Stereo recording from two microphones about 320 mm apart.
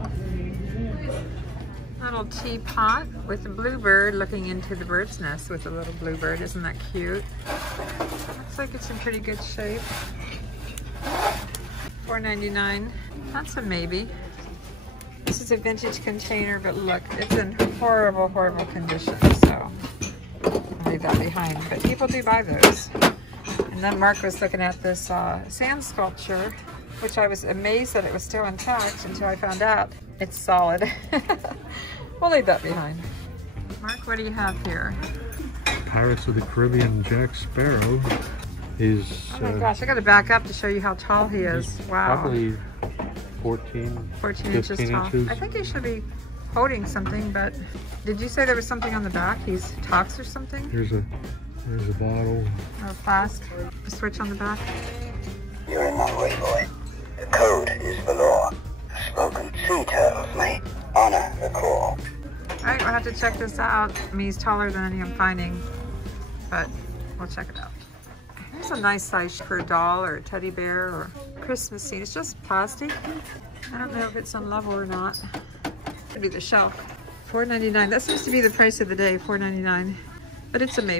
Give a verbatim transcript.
Little teapot with a bluebird looking into the bird's nest with a little bluebird. Isn't that cute? Looks like it's in pretty good shape. four ninety-nine. That's a maybe. This is a vintage container, but look, it's in horrible, horrible condition. So I'll leave that behind. But people do buy those. And then Mark was looking at this uh, sand sculpture, which I was amazed that it was still intact until I found out it's solid. We'll leave that behind. Mark, what do you have here? Pirates of the Caribbean Jack Sparrow. He's, oh my uh, gosh, I got to back up to show you how tall he is. Wow. Probably fourteen, fourteen inches tall. Inches. I think he should be holding something, but did you say there was something on the back? He's talks or something? There's a there's a bottle. Or a flask. A switch on the back. You're in my way, boy. The code is the law. Spoken sea turtles, mate. Honor the call. Alright, we'll have to check this out. I mean, he's taller than any I'm finding, but we'll check it out. It's a nice size for a doll or a teddy bear or Christmas scene. It's just plastic. I don't know if it's on level or not. Could be the shelf. four ninety-nine. That seems to be the price of the day, four ninety-nine. But it's a maybe.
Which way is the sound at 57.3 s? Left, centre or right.
Centre.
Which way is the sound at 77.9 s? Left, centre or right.
Left.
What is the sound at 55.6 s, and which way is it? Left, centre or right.
Speech, centre.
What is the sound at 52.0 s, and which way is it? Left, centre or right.
Speech, left.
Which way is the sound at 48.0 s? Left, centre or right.
Centre.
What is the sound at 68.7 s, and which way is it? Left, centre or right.
Speech, centre.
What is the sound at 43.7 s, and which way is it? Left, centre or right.
Speech, left.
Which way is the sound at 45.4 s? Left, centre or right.
Centre.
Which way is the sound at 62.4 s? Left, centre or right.
Centre.